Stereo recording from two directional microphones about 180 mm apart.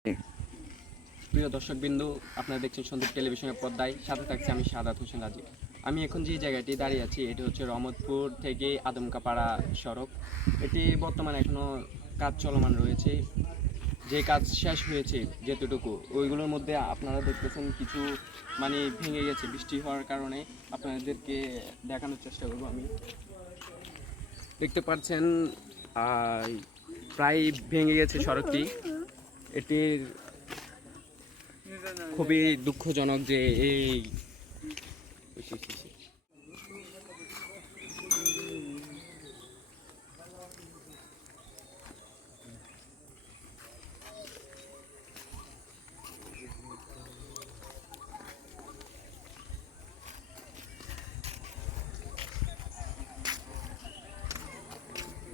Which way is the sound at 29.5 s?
15° left (ahead or behind).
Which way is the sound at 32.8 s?
60° right (ahead or behind).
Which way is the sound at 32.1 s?
Centre (ahead or behind).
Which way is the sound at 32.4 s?
20° right (ahead or behind).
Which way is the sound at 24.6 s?
30° left (ahead or behind).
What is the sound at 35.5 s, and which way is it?
Speech, 10° left (ahead or behind).